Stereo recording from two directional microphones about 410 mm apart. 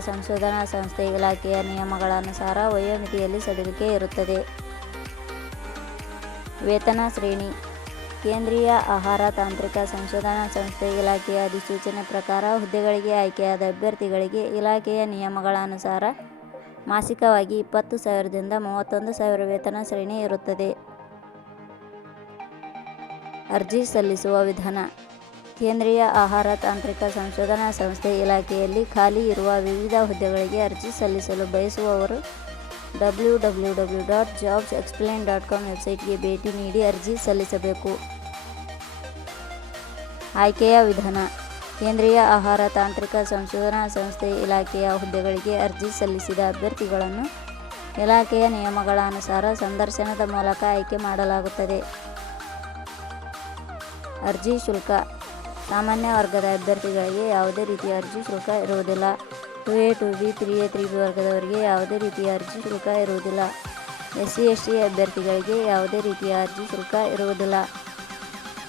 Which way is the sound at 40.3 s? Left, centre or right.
Centre.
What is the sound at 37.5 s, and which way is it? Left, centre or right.
Speech, centre.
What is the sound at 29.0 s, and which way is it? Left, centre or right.
Speech, centre.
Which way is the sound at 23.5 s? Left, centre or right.
Centre.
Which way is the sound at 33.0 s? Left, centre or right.
Centre.